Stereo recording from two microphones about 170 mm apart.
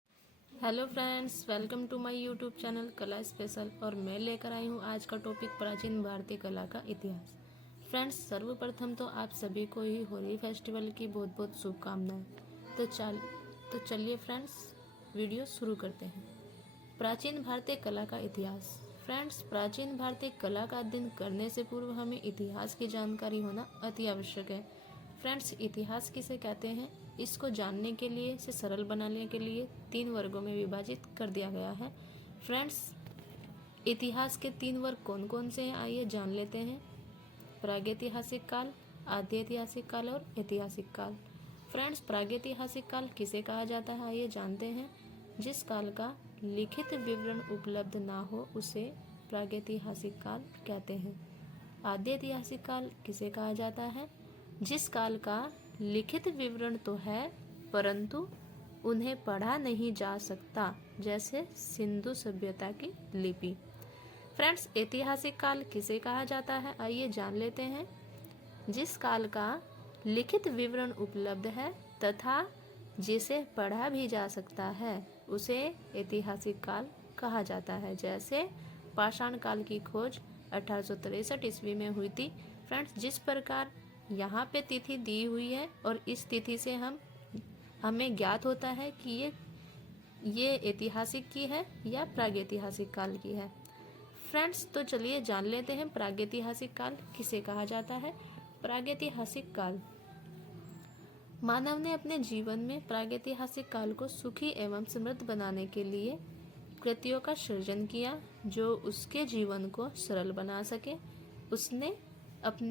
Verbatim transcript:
Hello friends, welcome to my YouTube channel कला special. और मैं लेकर आई हूँ आज का टॉपिक प्राचीन भारतीय कला का इतिहास। फ्रेंड्स, सर्वप्रथम तो आप सभी को ही होली फेस्टिवल की बहुत बहुत शुभकामनाएं। तो चल तो चलिए फ्रेंड्स, वीडियो शुरू करते हैं। प्राचीन भारतीय कला का इतिहास। फ्रेंड्स, प्राचीन भारतीय कला का अध्ययन करने से पूर्व हमें इतिहास की जानकारी होना अति आवश्यक है। फ्रेंड्स, इतिहास किसे कहते हैं, इसको जानने के लिए, इसे सरल बनाने के लिए तीन वर्गों में विभाजित कर दिया गया है। फ्रेंड्स, इतिहास के तीन वर्ग कौन कौन से हैं, आइए जान लेते हैं। प्रागैतिहासिक काल, आद्य ऐतिहासिक काल और ऐतिहासिक काल। फ्रेंड्स, प्रागैतिहासिक काल किसे कहा जाता है, आइए जानते हैं। जिस काल का लिखित विवरण उपलब्ध ना हो उसे प्रागैतिहासिक काल कहते हैं। आद्य ऐतिहासिक काल किसे कहा जाता है, जिस काल का लिखित विवरण तो है परंतु उन्हें पढ़ा नहीं जा सकता, जैसे सिंधु सभ्यता की लिपि। फ्रेंड्स, ऐतिहासिक काल किसे कहा जाता है, आइए जान लेते हैं। जिस काल का लिखित विवरण उपलब्ध है तथा जिसे पढ़ा भी जा सकता है उसे ऐतिहासिक काल कहा जाता है। जैसे पाषाण काल की खोज अठारह सौ तिरसठ ईस्वी में हुई थी। फ्रेंड्स, जिस प्रकार यहाँ पे तिथि दी हुई है और इस तिथि से हम हमें ज्ञात होता है कि ये ये ऐतिहासिक की है या प्रागैतिहासिक काल की है। फ्रेंड्स, तो चलिए जान लेते हैं प्रागैतिहासिक काल किसे कहा जाता है। प्रागैतिहासिक काल, मानव ने अपने जीवन में प्रागैतिहासिक काल को सुखी एवं समृद्ध बनाने के लिए कृतियों का सृजन किया जो उसके जीवन को सरल बना सके। उसने अपने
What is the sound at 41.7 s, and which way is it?
A woman's voice, 35° left (ahead or behind).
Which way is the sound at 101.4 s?
30° left (ahead or behind).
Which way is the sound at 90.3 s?
30° left (ahead or behind).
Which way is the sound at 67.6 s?
25° left (ahead or behind).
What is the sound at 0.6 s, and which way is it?
Speech, 25° left (ahead or behind).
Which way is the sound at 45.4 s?
35° left (ahead or behind).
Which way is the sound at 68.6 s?
20° left (ahead or behind).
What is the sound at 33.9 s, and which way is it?
A woman's voice, 30° left (ahead or behind).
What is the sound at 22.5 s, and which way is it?
A woman's voice, 25° left (ahead or behind).